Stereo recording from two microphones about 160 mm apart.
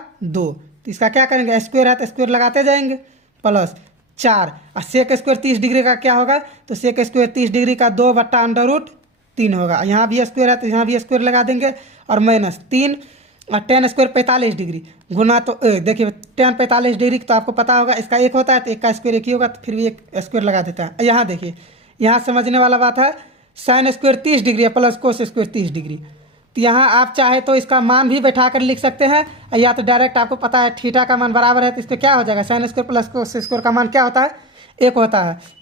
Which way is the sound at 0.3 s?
50° right (ahead or behind).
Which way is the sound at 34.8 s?
35° right (ahead or behind).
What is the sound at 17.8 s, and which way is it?
Speech, 40° right (ahead or behind).